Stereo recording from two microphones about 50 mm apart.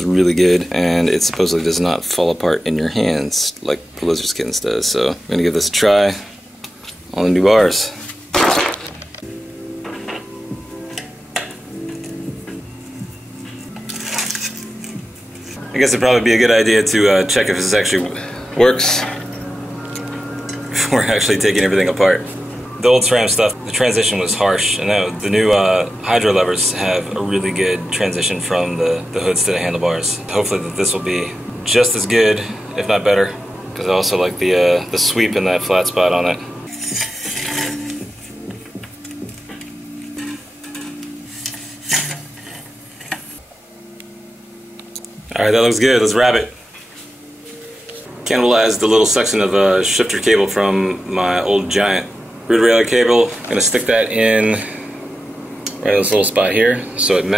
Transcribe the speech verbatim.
really good, and it supposedly does not fall apart in your hands like the Lizard Skins does. So I'm gonna give this a try on the new bars. I guess it'd probably be a good idea to uh, check if this actually works before actually taking everything apart. The old SRAM stuff, the transition was harsh. I know the new uh, Hydro levers have a really good transition from the, the hoods to the handlebars. Hopefully that this will be just as good, if not better, because I also like the, uh, the sweep in that flat spot on it. Alright, that looks good. Let's wrap it. Cannibalized the little section of uh, shifter cable from my old Giant rear derailleur cable. I'm going to stick that in right in this little spot here so it matches.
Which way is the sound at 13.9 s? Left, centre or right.
Centre.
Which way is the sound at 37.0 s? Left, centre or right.
Centre.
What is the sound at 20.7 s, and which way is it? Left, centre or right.
Speech, centre.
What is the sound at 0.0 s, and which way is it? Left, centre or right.
Speech, centre.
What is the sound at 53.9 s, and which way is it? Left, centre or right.
Speech, right.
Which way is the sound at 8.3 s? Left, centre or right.
Centre.